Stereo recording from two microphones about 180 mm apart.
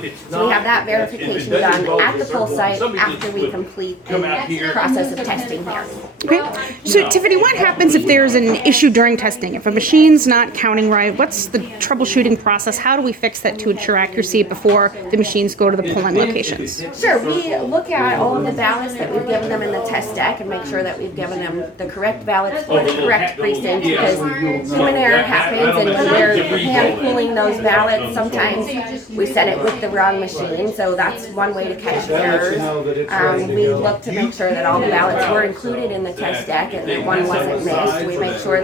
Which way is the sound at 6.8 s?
55° right (ahead or behind).